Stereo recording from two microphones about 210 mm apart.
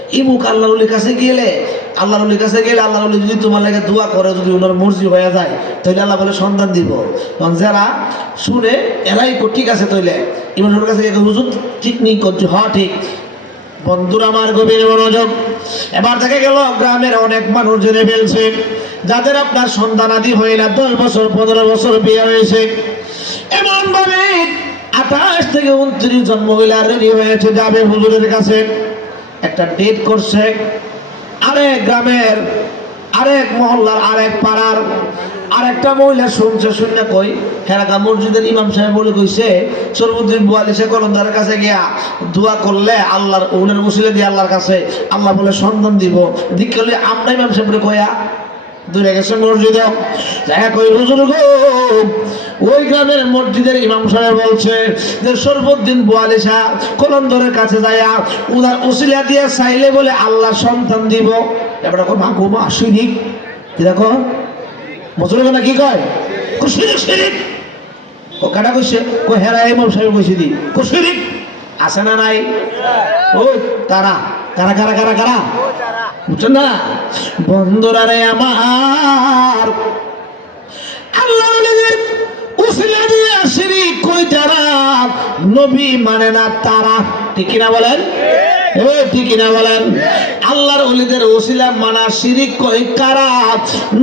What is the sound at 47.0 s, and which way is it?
A man's voice, 35° left (ahead or behind).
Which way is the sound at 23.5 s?
35° left (ahead or behind).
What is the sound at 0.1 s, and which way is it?
A man's voice, 35° left (ahead or behind).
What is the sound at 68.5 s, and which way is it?
A man's voice, 35° left (ahead or behind).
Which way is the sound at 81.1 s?
35° left (ahead or behind).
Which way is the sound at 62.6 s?
35° left (ahead or behind).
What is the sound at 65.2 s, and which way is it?
A man's voice, 35° left (ahead or behind).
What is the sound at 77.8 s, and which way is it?
A man's voice, 35° left (ahead or behind).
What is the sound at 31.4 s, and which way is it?
A man's voice, 35° left (ahead or behind).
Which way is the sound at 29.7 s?
35° left (ahead or behind).